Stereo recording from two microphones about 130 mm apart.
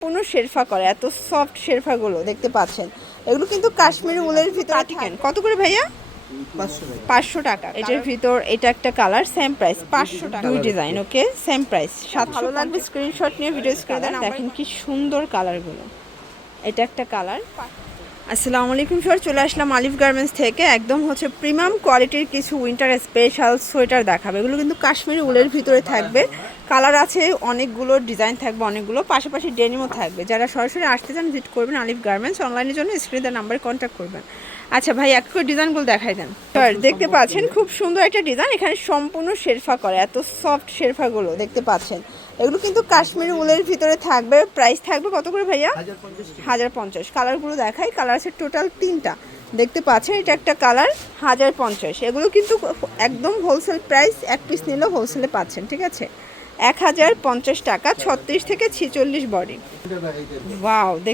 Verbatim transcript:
কোনো শেরফা করে, এত সফট শেরফাগুলো দেখতে পাচ্ছেন। এগুলো কিন্তু কাশ্মীরি উলের ভিতর। কত করে ভাইয়া? পাঁচশো টাকা। এটার ভিতর এটা একটা কালার, সেম প্রাইস পাঁচশো টাকা। দুই ডিজাইন, ওকে সেম প্রাইস। ভালো লাগবে স্ক্রিনশট নিয়ে ভিডিও স্ক্রিনে দেন। দেখেন কি সুন্দর কালারগুলো। এটা একটা কালার। আসসালামু আলাইকুম স্যার, চলে আসলাম আলিফ গার্মেন্টস থেকে। একদম হচ্ছে প্রিমিয়াম কোয়ালিটির কিছু উইন্টার স্পেশাল সোয়েটার দেখাবে। এগুলো কিন্তু কাশ্মীরি উলের ভিতরে থাকবে, কালার আছে অনেকগুলো, ডিজাইন থাকবে অনেকগুলো, পাশাপাশি ডেনিমও থাকবে। যারা সরাসরি আসতে চান ভিজিট করবেন আলিফ গার্মেন্টস। অনলাইনের জন্য স্ক্রিনে দেওয়া নাম্বারে কন্ট্যাক্ট করবেন। আচ্ছা ভাই, এক করে ডিজাইনগুলো দেখাই দেন। স্যার দেখতে পাচ্ছেন খুব সুন্দর একটা ডিজাইন, এখানে সম্পূর্ণ শেরফা করে, এত সফট শেরফাগুলো দেখতে পাচ্ছেন। এগুলো কিন্তু কাশ্মীরি উলের ভিতরে থাকবে। প্রাইস থাকবে কত করে ভাইয়া? হাজার পঞ্চাশ। কালারগুলো দেখাই, কালার আছে টোটাল তিনটা দেখতে পাচ্ছেন। এটা একটা কালার, হাজার পঞ্চাশ। এগুলো কিন্তু একদম হোলসেল প্রাইস, এক পিস নিলেও হোলসেলে পাচ্ছেন, ঠিক আছে? এক হাজার পঞ্চাশ টাকা, ছত্রিশ থেকে ছেচল্লিশ বডি। ওয়াও।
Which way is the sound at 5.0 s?
5° left (ahead or behind).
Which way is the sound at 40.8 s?
15° left (ahead or behind).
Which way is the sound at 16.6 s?
15° left (ahead or behind).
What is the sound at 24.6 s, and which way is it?
A woman's voice, 30° left (ahead or behind).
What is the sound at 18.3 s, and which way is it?
Speech, centre (ahead or behind).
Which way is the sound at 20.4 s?
Centre (ahead or behind).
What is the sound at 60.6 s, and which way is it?
Speech, 10° left (ahead or behind).